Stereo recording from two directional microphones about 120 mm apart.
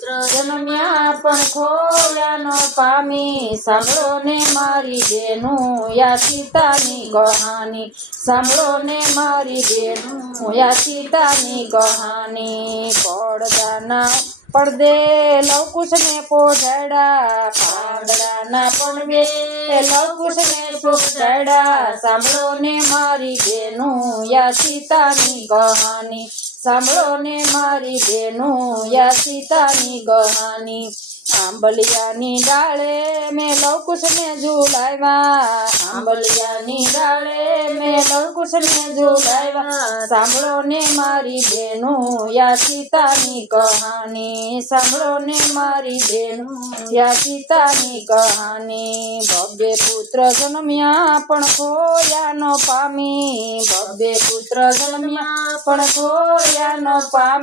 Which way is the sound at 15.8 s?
40° right (ahead or behind).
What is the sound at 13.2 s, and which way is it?
Music, 35° right (ahead or behind).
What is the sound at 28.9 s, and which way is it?
Music, 40° right (ahead or behind).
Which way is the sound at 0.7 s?
45° right (ahead or behind).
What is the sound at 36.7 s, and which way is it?
Music, 40° right (ahead or behind).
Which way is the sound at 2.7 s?
40° right (ahead or behind).